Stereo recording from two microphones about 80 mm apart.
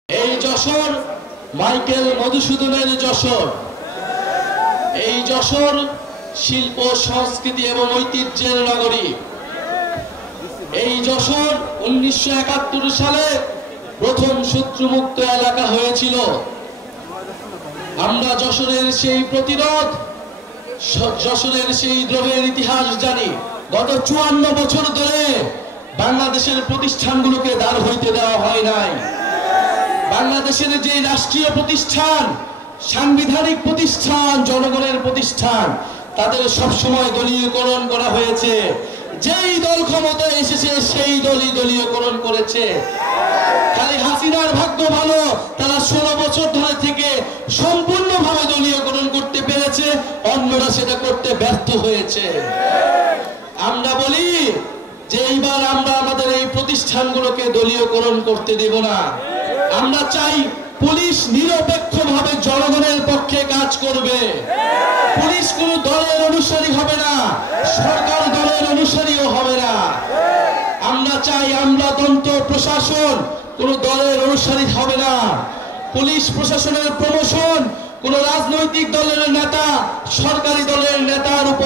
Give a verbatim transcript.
এই যশোর মাইকেল মধুসূদনের যশোর, এই যশোর শিল্প সংস্কৃতি এবং ঐতিহ্যের নগরী। এই যশোর উনিশশো একাত্তর সালে প্রথম শত্রুমুক্ত এলাকা হয়েছিল। আমরা যশোরের সেই প্রতিরোধ, যশোরের সেই দ্রোহের ইতিহাস জানি। গত চুয়ান্ন বছর ধরে বাংলাদেশের প্রতিষ্ঠানগুলোকে দাঁড় হইতে দেওয়া হয় নাই। বাংলাদেশের যে রাষ্ট্রীয় প্রতিষ্ঠান, সাংবিধানিক প্রতিষ্ঠান, জনগণের প্রতিষ্ঠান, তাদের সবসময় দলীয়করণ করা হয়েছে। যেই দল ক্ষমতায় এসেছে সেই দলই দলীয়করণ করেছে। খালি হাসিনার ভাগ্য ভালো, তারা ষোলো বছর ধরে থেকে সম্পূর্ণভাবে দলীয়করণ করতে পেরেছে, অন্যরা সেটা করতে ব্যর্থ হয়েছে। আমরা বলি যে এইবার আমরা আমাদের এই প্রতিষ্ঠানগুলোকে দলীয়করণ করতে দেব না। আমরা চাই পুলিশ নিরপেক্ষভাবে জনগণের পক্ষে কাজ করবে। পুলিশ কোনো দলের অনুসারী হবে না, সরকার দলের অনুসারীও হবে না। আমরা চাই আমলাতন্ত্র প্রশাসন কোনো দলের অনুসারী হবে না। পুলিশ প্রশাসনের প্রমোশন কোনো রাজনৈতিক দলের নেতা, সরকারি দলের নেতার উপর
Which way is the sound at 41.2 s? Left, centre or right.
Right.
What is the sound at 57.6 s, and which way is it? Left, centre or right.
A man's voice, right.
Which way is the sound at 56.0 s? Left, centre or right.
Right.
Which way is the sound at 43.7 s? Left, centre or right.
Right.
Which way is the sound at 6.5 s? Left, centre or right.
Right.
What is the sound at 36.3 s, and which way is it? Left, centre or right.
Speech, right.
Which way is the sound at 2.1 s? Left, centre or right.
Right.